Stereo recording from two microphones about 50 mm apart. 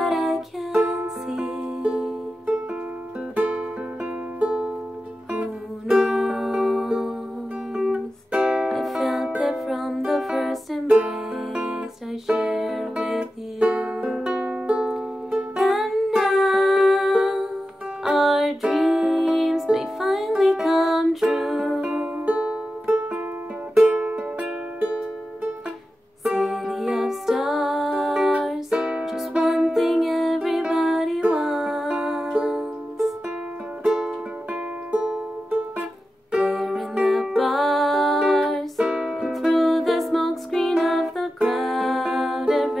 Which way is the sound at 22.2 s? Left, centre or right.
Right.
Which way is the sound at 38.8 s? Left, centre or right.
Centre.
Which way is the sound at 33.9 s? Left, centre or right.
Centre.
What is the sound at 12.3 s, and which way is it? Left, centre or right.
Music, centre.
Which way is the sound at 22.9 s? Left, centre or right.
Right.